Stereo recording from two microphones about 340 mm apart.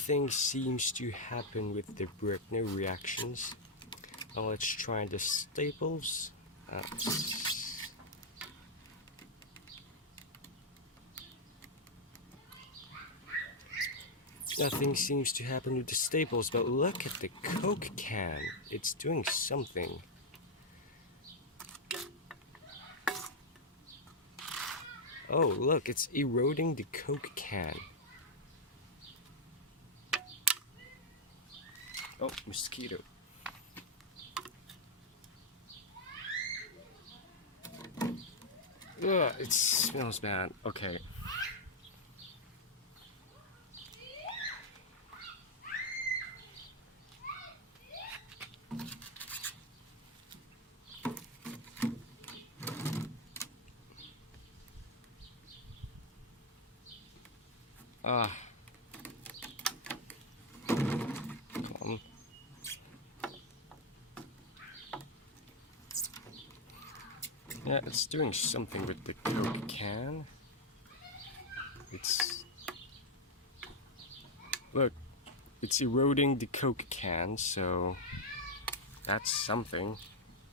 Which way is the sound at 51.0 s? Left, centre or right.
Centre.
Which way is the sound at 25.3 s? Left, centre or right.
Left.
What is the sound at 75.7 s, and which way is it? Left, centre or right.
Speech, centre.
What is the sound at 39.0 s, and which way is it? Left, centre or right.
Speech, left.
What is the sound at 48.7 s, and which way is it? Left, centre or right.
Rub, centre.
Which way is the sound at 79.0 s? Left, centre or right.
Centre.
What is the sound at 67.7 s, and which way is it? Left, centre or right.
Speech, centre.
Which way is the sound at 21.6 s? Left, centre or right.
Centre.